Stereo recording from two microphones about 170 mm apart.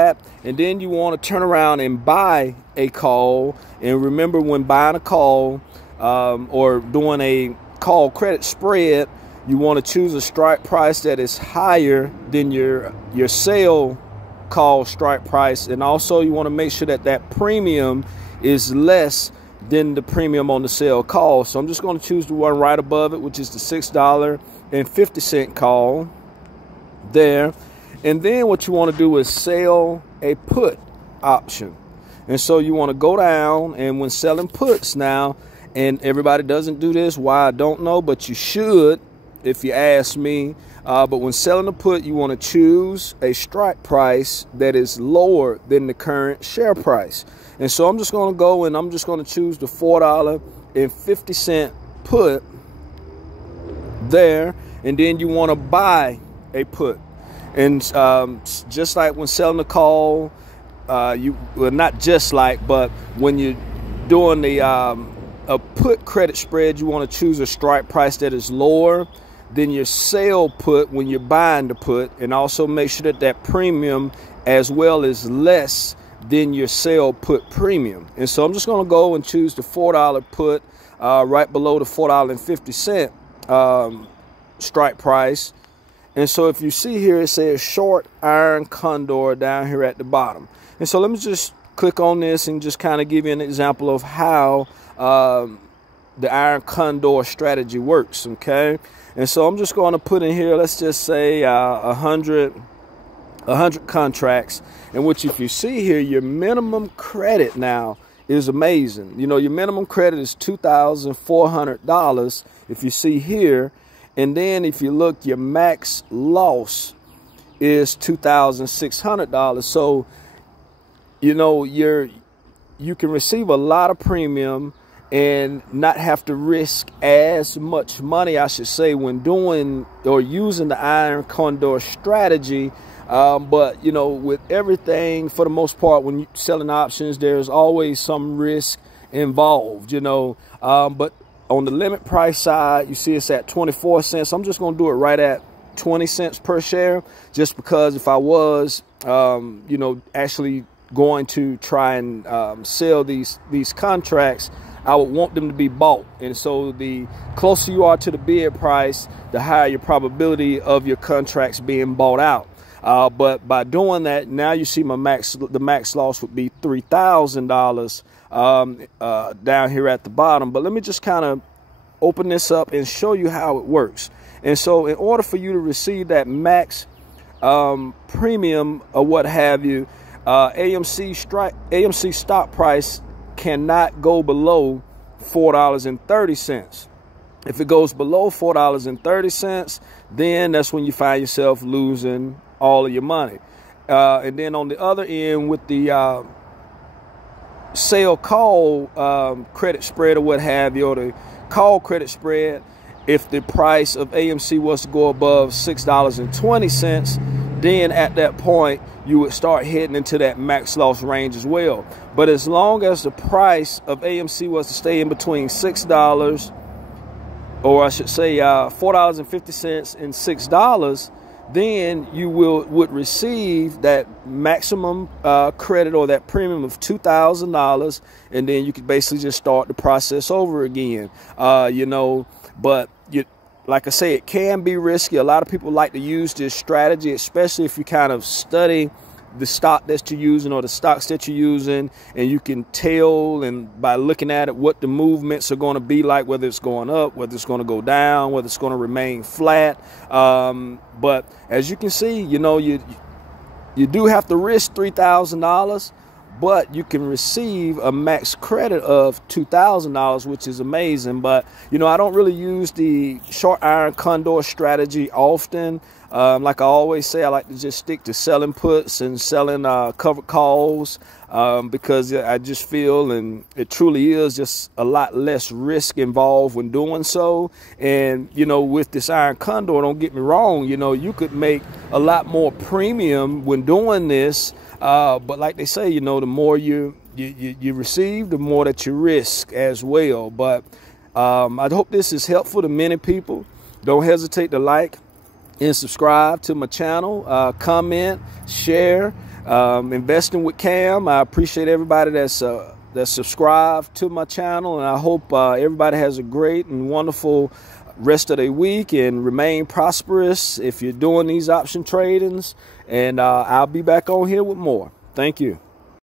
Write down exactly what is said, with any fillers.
and then you want to turn around and buy a call. And remember, when buying a call um, or doing a call credit spread, you want to choose a strike price that is higher than your your sale call strike price, and also you want to make sure that that premium is less than the premium on the sale call. So I'm just going to choose the one right above it, which is the six dollars and fifty cents call there. And then what you want to do is sell a put option. And so you want to go down, and when selling puts now, and everybody doesn't do this, why I don't know, but you should if you ask me. Uh, but when selling a put, you want to choose a strike price that is lower than the current share price. And so I'm just going to go and I'm just going to choose the four dollars and fifty cents put there. And then you want to buy a put. And um, just like when selling a call, uh, you well, not just like, but when you're doing the um, a put credit spread, you want to choose a strike price that is lower than your sale put when you're buying the put, and also make sure that that premium as well is less than your sale put premium. And so I'm just going to go and choose the four dollar put uh, right below the four dollars and fifty cents um, strike price. And so if you see here, it says short iron condor down here at the bottom. And so let me just click on this and just kind of give you an example of how um, the iron condor strategy works. Okay. And so I'm just going to put in here, let's just say uh, a hundred, a hundred contracts. And which, if you see here, your minimum credit now is amazing. You know, your minimum credit is two thousand four hundred dollars if you see here. And then if you look, your max loss is two thousand six hundred dollars. So, you know, you're, you can receive a lot of premium and not have to risk as much money, I should say, when doing or using the iron condor strategy. Um, but, you know, with everything, for the most part, when you're selling options, there's always some risk involved, you know. Um, but on the limit price side, you see it's at twenty-four cents. I'm just going to do it right at twenty cents per share, just because if I was, um, you know, actually going to try and um, sell these these contracts, I would want them to be bought. And so the closer you are to the bid price, the higher your probability of your contracts being bought out. Uh, but by doing that, now you see my max, the max loss would be three thousand dollars um, uh, down here at the bottom. But let me just kind of open this up and show you how it works. And so in order for you to receive that max um, premium or what have you, uh, A M C strike A M C stock price cannot go below four dollars and thirty cents. If it goes below four dollars and thirty cents, then that's when you find yourself losing all of your money. Uh, and then on the other end with the uh, sale call um, credit spread or what have you, or the call credit spread, if the price of A M C was to go above six dollars and twenty cents, then at that point you would start heading into that max loss range as well. But as long as the price of A M C was to stay in between six dollars, or I should say uh, four dollars and fifty cents and six dollars, then you will would receive that maximum uh, credit or that premium of two thousand dollars, and then you could basically just start the process over again. Uh, you know, but you, like I say, it can be risky. A lot of people like to use this strategy, especially if you kind of study the stock that you're using or the stocks that you're using, and you can tell and by looking at it what the movements are going to be like, whether it's going up, whether it's going to go down, whether it's going to remain flat. Um, but as you can see, you know, you you do have to risk three thousand dollars, but you can receive a max credit of two thousand dollars, which is amazing. But, you know, I don't really use the short iron condor strategy often. Um, like I always say, I like to just stick to selling puts and selling uh, covered calls um, because I just feel, and it truly is just a lot less risk involved when doing so. And, you know, with this iron condor, don't get me wrong, you know, you could make a lot more premium when doing this. Uh, but like they say, you know, the more you, you, you, you receive, the more that you risk as well. But um, I hope this is helpful to many people. Don't hesitate to like and subscribe to my channel, uh, comment, share. Um, investing with Cam. I appreciate everybody that's uh, that's subscribed to my channel, and I hope uh, everybody has a great and wonderful rest of their week and remain prosperous if you're doing these option tradings. And uh, I'll be back on here with more. Thank you.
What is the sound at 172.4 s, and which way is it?
Speech, 20° left (ahead or behind).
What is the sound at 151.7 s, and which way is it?
Speech, 10° left (ahead or behind).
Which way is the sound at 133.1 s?
Centre (ahead or behind).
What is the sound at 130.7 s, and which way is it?
Speech, 5° left (ahead or behind).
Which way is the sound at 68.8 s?
5° left (ahead or behind).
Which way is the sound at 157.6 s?
30° left (ahead or behind).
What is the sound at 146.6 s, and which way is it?
Speech, 25° left (ahead or behind).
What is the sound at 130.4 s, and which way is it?
Speech, 30° left (ahead or behind).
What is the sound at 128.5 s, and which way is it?
Speech, 25° left (ahead or behind).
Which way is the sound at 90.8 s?
Centre (ahead or behind).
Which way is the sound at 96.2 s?
5° left (ahead or behind).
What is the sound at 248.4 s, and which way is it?
Speech, centre (ahead or behind).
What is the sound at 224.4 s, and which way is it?
Speech, 5° left (ahead or behind).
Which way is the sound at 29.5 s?
10° left (ahead or behind).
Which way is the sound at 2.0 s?
Centre (ahead or behind).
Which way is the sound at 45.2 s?
Centre (ahead or behind).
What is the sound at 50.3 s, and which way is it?
A man's voice, 15° left (ahead or behind).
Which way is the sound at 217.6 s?
5° left (ahead or behind).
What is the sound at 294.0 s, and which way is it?
Speech, centre (ahead or behind).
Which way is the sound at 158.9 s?
30° left (ahead or behind).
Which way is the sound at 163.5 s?
5° left (ahead or behind).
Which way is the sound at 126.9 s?
5° left (ahead or behind).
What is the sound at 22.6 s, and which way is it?
Speech, 5° left (ahead or behind).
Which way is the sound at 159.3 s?
5° left (ahead or behind).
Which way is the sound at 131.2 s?
25° left (ahead or behind).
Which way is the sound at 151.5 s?
30° left (ahead or behind).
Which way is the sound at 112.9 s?
10° left (ahead or behind).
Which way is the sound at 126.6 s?
25° left (ahead or behind).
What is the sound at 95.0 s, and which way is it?
Speech, 20° left (ahead or behind).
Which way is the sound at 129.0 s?
5° left (ahead or behind).